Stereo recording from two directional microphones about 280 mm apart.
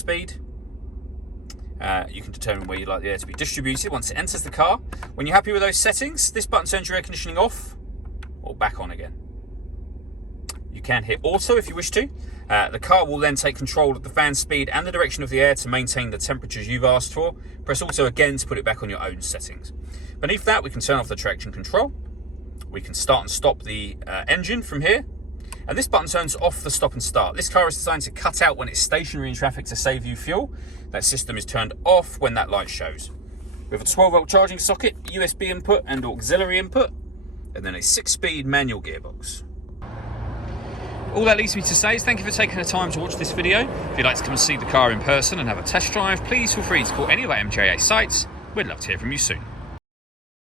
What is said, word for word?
speed. Uh, you can determine where you'd like the air to be distributed once it enters the car. When you're happy with those settings, this button turns your air conditioning off or back on again. You can hit auto if you wish to. Uh, the car will then take control of the fan speed and the direction of the air to maintain the temperatures you've asked for. Press auto again to put it back on your own settings. Beneath that, we can turn off the traction control. We can start and stop the uh, engine from here. And this button turns off the stop and start. This car is designed to cut out when it's stationary in traffic to save you fuel. That system is turned off when that light shows. We have a twelve volt charging socket, U S B input and auxiliary input, and then a six speed manual gearbox. All that leaves me to say is thank you for taking the time to watch this video. If you'd like to come and see the car in person and have a test drive, please feel free to call any of our M J A sites. We'd love to hear from you soon.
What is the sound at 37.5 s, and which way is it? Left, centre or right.
Speech, centre.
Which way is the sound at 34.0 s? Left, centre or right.
Left.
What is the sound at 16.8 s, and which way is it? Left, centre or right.
Speech, centre.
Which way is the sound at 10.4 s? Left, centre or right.
Centre.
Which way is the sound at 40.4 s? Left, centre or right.
Centre.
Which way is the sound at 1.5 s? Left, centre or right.
Centre.